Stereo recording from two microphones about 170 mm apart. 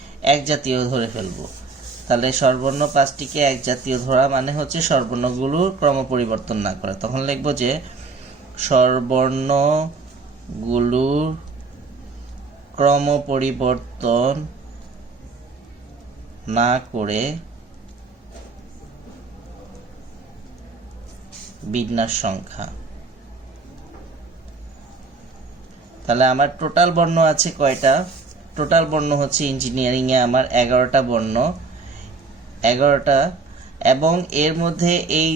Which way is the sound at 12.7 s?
35° right (ahead or behind).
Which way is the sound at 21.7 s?
40° right (ahead or behind).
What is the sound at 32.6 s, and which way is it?
Speech, 45° right (ahead or behind).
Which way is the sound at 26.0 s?
40° right (ahead or behind).